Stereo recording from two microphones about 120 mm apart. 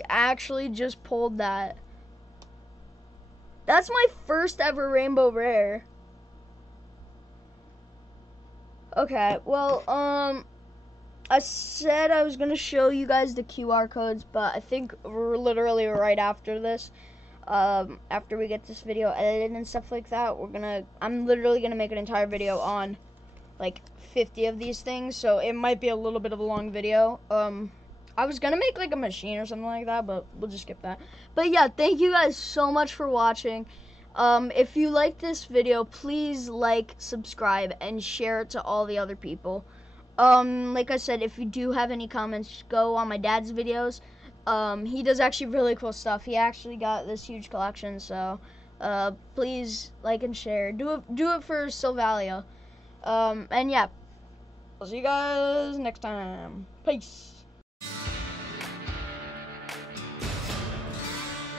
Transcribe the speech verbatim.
actually just pulled that. That's my first ever rainbow rare. Okay, well, um, I said I was going to show you guys the Q R codes, but I think we're literally right after this, um, after we get this video edited and stuff like that, we're going to, I'm literally going to make an entire video on, like, fifty of these things, so it might be a little bit of a long video. Um, I was going to make, like, a machine or something like that, but we'll just skip that. But, yeah, thank you guys so much for watching. Um, if you like this video, please like, subscribe, and share it to all the other people. Um, like I said, if you do have any comments, go on my dad's videos. Um, he does actually really cool stuff. He actually got this huge collection, so, uh, please like and share. Do it, do it for Sylvalia. Um, and yeah, I'll see you guys next time. Peace.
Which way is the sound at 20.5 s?
10° right (ahead or behind).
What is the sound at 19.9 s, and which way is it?
Speech, 20° right (ahead or behind).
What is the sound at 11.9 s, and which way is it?
Speech, 5° right (ahead or behind).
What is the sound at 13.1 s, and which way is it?
Speech, 25° left (ahead or behind).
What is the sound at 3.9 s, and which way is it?
Speech, 5° right (ahead or behind).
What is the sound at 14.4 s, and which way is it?
A woman's voice, centre (ahead or behind).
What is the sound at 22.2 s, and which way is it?
Speech, centre (ahead or behind).